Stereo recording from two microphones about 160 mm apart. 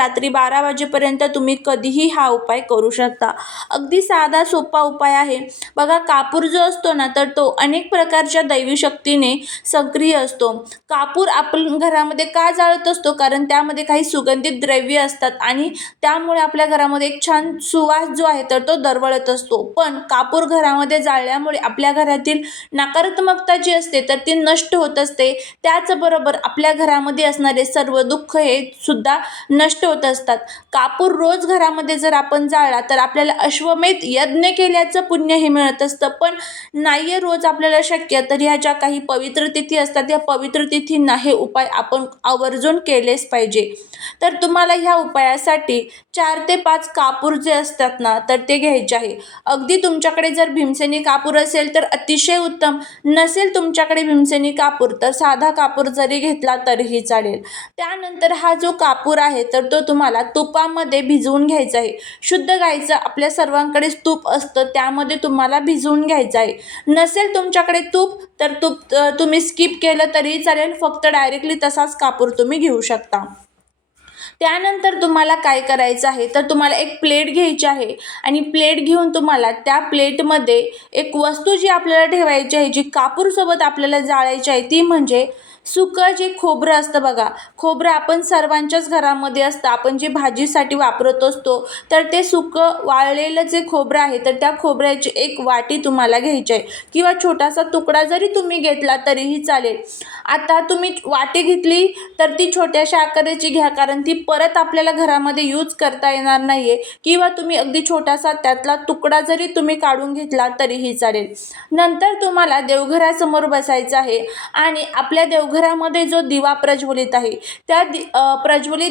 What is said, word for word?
रात्री बारा वाजेपर्यंत तुम्ही कधीही हा उपाय करू शकता. अगदी साधा सोपा उपाय आहे. बघा, कापूर जो असतो ना, तर तो अनेक प्रकारच्या दैवी शक्तीने सक्रिय असतो. कापूर आपण घरामध्ये का जाळत असतो? कारण त्यामध्ये काही सुगंधित द्रव्य असतात आणि त्यामुळे आपल्या घरामध्ये एक छान सुवास जो आहे तर तो दरवळत असतो. पण कापूर घरामध्ये जाळल्यामुळे आपल्या घरातील नकारात्मकता जी असते तर ती नष्ट होत असते. त्याचबरोबर आपल्या घरामध्ये असणारे सर्व दुःख हे सुद्धा नष्ट होत असतात. कापूर रोज घरामध्ये जर आपण जाळला तर आपल्याला अश्वमेध यज्ञ केल्याचं पुण्य हे मिळत असतं. पण नाही रोज आपल्याला शक्य, तर ह्या ज्या काही पवित्र तिथी असतात या पवित्र तिथींना हे उपाय आपण आवर्जून केलेच पाहिजे. तर तुम्हाला ह्या उपायासाठी चार ते पाच कापूर जे असतात ना तर ते घ्यायचे आहे. अगदी तुमच्याकडे जर भीमसेनी कापूर असेल तर अतिशय उत्तम, नसेल तुमच्याकडे भीमसेनी कापूर तर साधा कापूर जरी घेतला तरीही चालेल. त्यानंतर हा जो कापूर आहे तर तो तुम्हाला तुपामध्ये भिजवून घ्यायचा आहे. शुद्ध गाईचं आपल्या सर्वांकडेच तूप असतं, त्यामध्ये तुम्हाला भिजवून घ्यायचं आहे. नसेल तुमच्याकडे तूप तर तूप तुम्ही स्किप केलं तरीही चालेल, फक्त डायरेक्टली तसाच कापूर तुम्ही घेऊ शकता. त्यानंतर तुम्हाला काय करायचं आहे तर तुम्हाला एक प्लेट घ्यायची आहे आणि प्लेट घेऊन तुम्हाला त्या प्लेटमध्ये एक वस्तू जी आपल्याला ठेवायची आहे, जी कापूरसोबत आपल्याला जाळायची आहे, ती म्हणजे सुकं जे खोबरं असतं. बघा, खोबरं आपण सर्वांच्याच घरामध्ये असतं. आपण जे भाजीसाठी वापरत असतो तर ते सुकं वाळलेलं जे खोबरं आहे तर त्या खोबऱ्याची एक वाटी तुम्हाला घ्यायची आहे किंवा छोटासा तुकडा जरी तुम्ही घेतला तरीही चालेल. आता तुम्ही वाटी घेतली तर ती छोट्याशा आकाराची घ्या, कारण ती परत आपल्याला घरामध्ये यूज करता येणार नाही आहे. किंवा तुम्ही अगदी छोटासा त्यातला तुकडा जरी तुम्ही काढून घेतला तरीही चालेल. नंतर तुम्हाला देवघरासमोर बसायचं आहे आणि आपल्या देव घरामध्ये जो दिवा प्रज्वलित आहे त्या दि प्रज्वलित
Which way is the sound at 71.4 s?
Centre (ahead or behind).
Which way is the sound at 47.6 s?
Centre (ahead or behind).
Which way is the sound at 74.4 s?
5° right (ahead or behind).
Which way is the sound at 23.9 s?
Centre (ahead or behind).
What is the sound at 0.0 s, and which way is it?
A woman's voice, centre (ahead or behind).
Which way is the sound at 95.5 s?
5° right (ahead or behind).